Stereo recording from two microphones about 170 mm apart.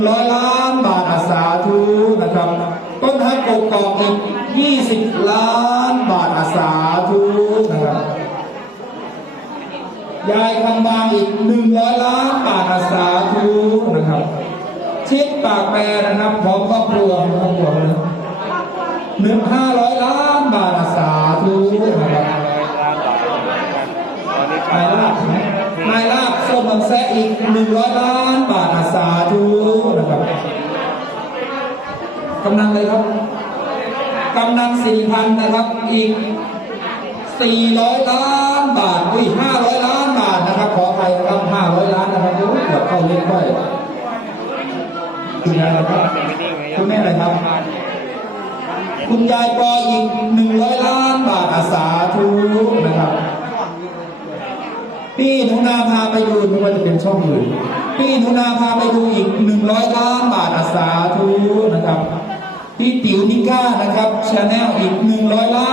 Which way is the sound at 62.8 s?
20° left (ahead or behind).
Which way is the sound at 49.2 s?
20° left (ahead or behind).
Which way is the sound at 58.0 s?
20° left (ahead or behind).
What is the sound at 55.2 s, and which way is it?
A man's voice, 20° left (ahead or behind).